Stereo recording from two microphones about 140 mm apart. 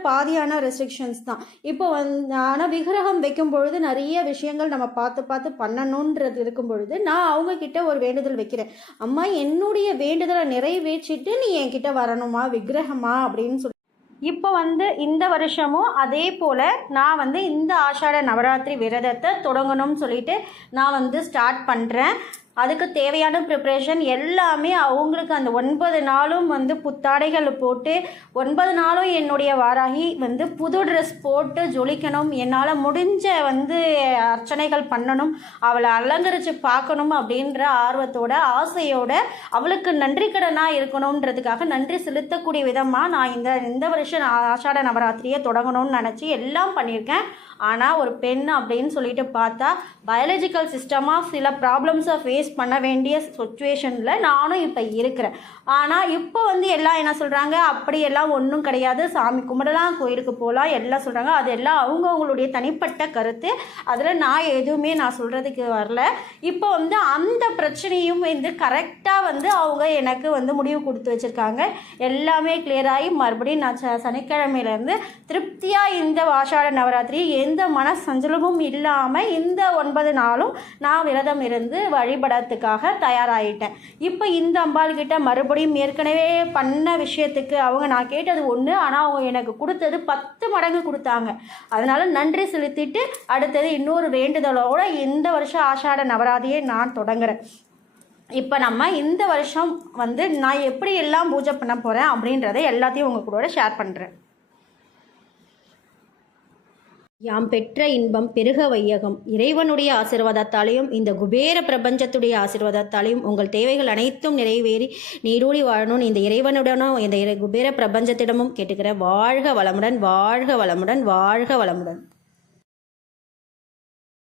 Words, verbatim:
பாதியான restrictions தான். இப்போ வந்து ஆனால் விக்கிரகம் வைக்கும் பொழுது நிறைய விஷயங்கள் நம்ம பார்த்து பார்த்து பண்ணணுன்றது இருக்கும் பொழுது நான் அவங்க கிட்ட ஒரு வேண்டுதல் வைக்கிறேன். அம்மா என்னுடைய வேண்டுதலை நிறைவேற்றிட்டு நீ என்கிட்ட வரணுமா விக்கிரகமா அப்படின்னு சொல்லி. இப்போ வந்து இந்த வருஷமும் அதே போல் நான் வந்து இந்த ஆஷாட நவராத்திரி விரதத்தை தொடங்கணும்னு சொல்லிட்டு நான் வந்து ஸ்டார்ட் பண்ணுறேன். அதுக்கு தேவையான ப்ரிப்ரேஷன் எல்லாமே அவங்களுக்கு அந்த ஒன்பது நாளும் வந்து புத்தாடைகள் போட்டு ஒன்பது நாளும் என்னுடைய வாராகி வந்து புது ட்ரெஸ் போட்டு ஜொலிக்கணும், என்னால் முடிஞ்ச வந்து அர்ச்சனைகள் பண்ணணும், அவளை அலங்கரித்து பார்க்கணும் அப்படின்ற ஆர்வத்தோட ஆசையோடு அவளுக்கு நன்றி கடனாக இருக்கணுன்றதுக்காக நன்றி செலுத்தக்கூடிய விதமாக நான் இந்த இந்த வருஷம் ஆஷாட நவராத்திரியை தொடங்கணும்னு நினச்சி எல்லாம் பண்ணியிருக்கேன். ஆனால் ஒரு பெண் அப்படின்னு சொல்லிட்டு பார்த்தா பயாலஜிக்கல் சிஸ்டமாக சில ப்ராப்ளம்ஸை ஃபேஸ் பண்ண வேண்டிய சுச்சுவேஷனில் நானும் இப்போ இருக்கிறேன். ஆனால் இப்போ வந்து எல்லாம் என்ன சொல்கிறாங்க, அப்படியெல்லாம் ஒன்றும் கிடையாது, சாமி கும்பிடலாம், கோயிலுக்கு போகலாம் எல்லாம் சொல்கிறாங்க. அது எல்லாம் அவங்கவுங்களுடைய தனிப்பட்ட கருத்து, அதில் நான் எதுவுமே நான் சொல்கிறதுக்கு வரல. இப்போ வந்து அந்த பிரச்சனையும் வந்து கரெக்டாக வந்து அவங்க எனக்கு வந்து முடிவு கொடுத்து வச்சுருக்காங்க. எல்லாமே கிளியராகி மறுபடியும் நான் ச சனிக்கிழமையிலேருந்து திருப்தியாக இந்த ஆஷாட நவராத்திரி எந்த மன சஞ்சலமும் இல்லாமல் இந்த ஒன்பது நாளும் நான் விரதம் இருந்து வழிபடத்துக்காக தயாராகிட்டேன். இப்போ இந்த அம்பாள்கிட்ட மறுபடியும் ஏற்கனவே பண்ண விஷயத்துக்கு அவங்க நான் கேட்டது ஒன்று, ஆனால் அவங்க எனக்கு கொடுத்தது பத்து மடங்கு கொடுத்தாங்க. அதனால் நன்றி செலுத்திட்டு அடுத்தது இன்னொரு வேண்டுதலோடு இந்த வருஷம் ஆஷாட நவராத்திரியை நான் தொடங்குறேன். இப்போ நம்ம இந்த வருஷம் வந்து நான் எப்படி எல்லாம் பூஜை பண்ண போகிறேன் அப்படின்றத எல்லாத்தையும் உங்கள் கூட ஷேர் பண்ணுறேன். யாம் பெற்ற இன்பம் பெருக வையகம். இறைவனுடைய ஆசீர்வாதத்தாலையும் இந்த குபேர பிரபஞ்சத்துடைய ஆசீர்வாதத்தாலையும் உங்கள் தேவைகள் அனைத்தும் நிறைவேறி நீடூழி வாழணும்னு இந்த இறைவனுடனும் இந்த குபேர பிரபஞ்சத்திடமும் கேட்டுக்கிறேன். வாழ்க வளமுடன், வாழ்க வளமுடன், வாழ்க வளமுடன்.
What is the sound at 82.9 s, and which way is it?
A woman's voice, 5° right (ahead or behind).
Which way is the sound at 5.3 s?
30° right (ahead or behind).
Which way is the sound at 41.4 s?
10° right (ahead or behind).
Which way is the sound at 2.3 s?
30° right (ahead or behind).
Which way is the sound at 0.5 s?
Centre (ahead or behind).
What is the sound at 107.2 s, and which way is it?
A woman's voice, 75° left (ahead or behind).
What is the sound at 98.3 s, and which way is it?
A woman's voice, centre (ahead or behind).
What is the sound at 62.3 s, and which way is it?
A woman's voice, 5° right (ahead or behind).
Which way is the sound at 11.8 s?
30° right (ahead or behind).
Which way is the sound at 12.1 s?
10° right (ahead or behind).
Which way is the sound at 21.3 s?
Centre (ahead or behind).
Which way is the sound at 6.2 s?
5° right (ahead or behind).